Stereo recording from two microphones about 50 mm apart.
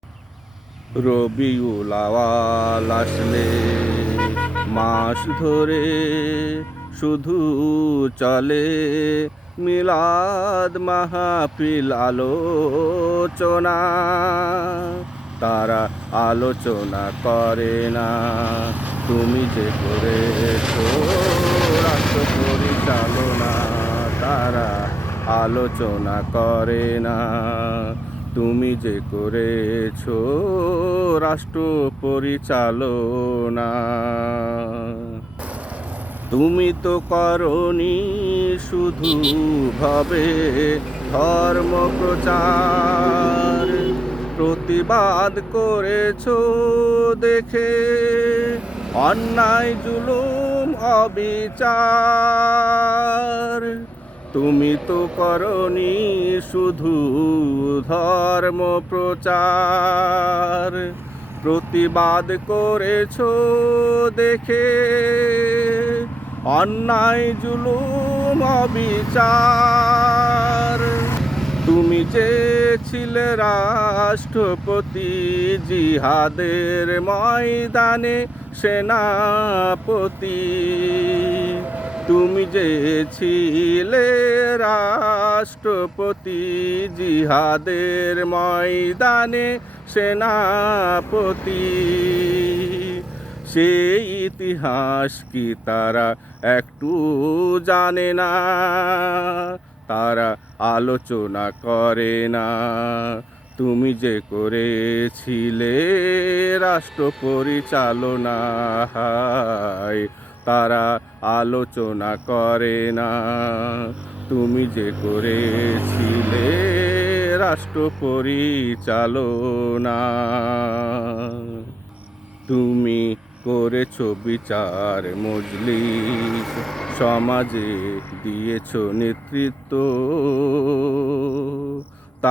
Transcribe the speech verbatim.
রবিউল আওয়াল আসলে মাস ধরে শুধু চলে মিলাদ মাহফিল আলোচনা, তারা আলোচনা করে না তুমি যে করেছো রাষ্ট্র পরিচালনা। তারা আলোচনা করে না তুমি যে করেছো রাষ্ট্র পরিচালনা। তুমি তো করনি শুধু ভাবে ধর্ম প্রচার, প্রতিবাদ করেছো দেখে অন্যায় জুলুম অবিচার। তুমি তো করনি শুধু ধর্ম প্রচার, প্রতিবাদ করেছো দেখে অন্যায় জুলুম অবিচার। তুমি যে ছিলে রাষ্ট্রপতি জিহাদের ময়দানে সেনাপতি, তুমি যে ছিলে রাষ্ট্রপতি জিহাদের ময়দানে সেনাপতি, সেই ইতিহাস কি তারা একটু জানে না? তারা আলোচনা করে না তুমি যে করেছিলে রাষ্ট্র পরিচালনা। তারা আলোচনা করে না তুমি যে করেছিলে রাষ্ট্র পরিচালনা। তুমি করেছো বিচার মজলিস, সমাজে দিয়েছো নেতৃত্ব,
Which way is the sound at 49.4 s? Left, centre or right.
Centre.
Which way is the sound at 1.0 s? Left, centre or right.
Left.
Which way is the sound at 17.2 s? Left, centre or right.
Left.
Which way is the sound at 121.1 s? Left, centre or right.
Left.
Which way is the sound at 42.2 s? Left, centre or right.
Left.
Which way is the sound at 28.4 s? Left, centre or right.
Left.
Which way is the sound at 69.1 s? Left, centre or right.
Centre.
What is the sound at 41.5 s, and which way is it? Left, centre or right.
Speech, centre.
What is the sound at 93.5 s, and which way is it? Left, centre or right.
Speech, left.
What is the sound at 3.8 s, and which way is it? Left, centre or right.
Speech, left.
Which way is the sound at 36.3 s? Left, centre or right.
Left.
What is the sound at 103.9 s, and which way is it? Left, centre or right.
Speech, left.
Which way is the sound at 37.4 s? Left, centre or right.
Left.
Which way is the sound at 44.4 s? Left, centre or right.
Left.